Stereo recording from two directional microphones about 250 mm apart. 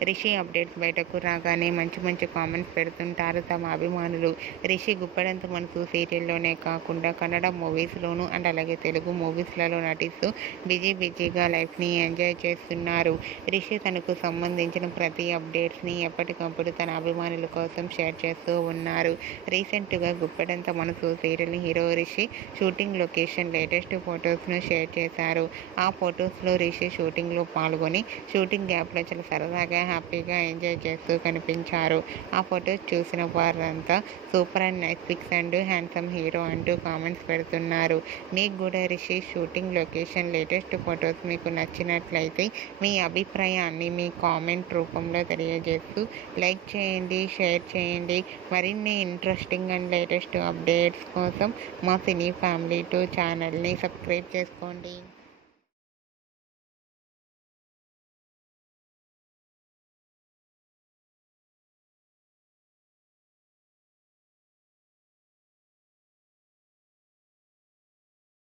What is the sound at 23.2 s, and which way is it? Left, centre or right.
Speech, right.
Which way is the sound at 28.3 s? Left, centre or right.
Right.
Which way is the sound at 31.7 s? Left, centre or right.
Right.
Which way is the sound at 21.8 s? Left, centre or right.
Right.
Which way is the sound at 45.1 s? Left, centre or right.
Right.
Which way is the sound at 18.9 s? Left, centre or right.
Right.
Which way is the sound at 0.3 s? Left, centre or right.
Right.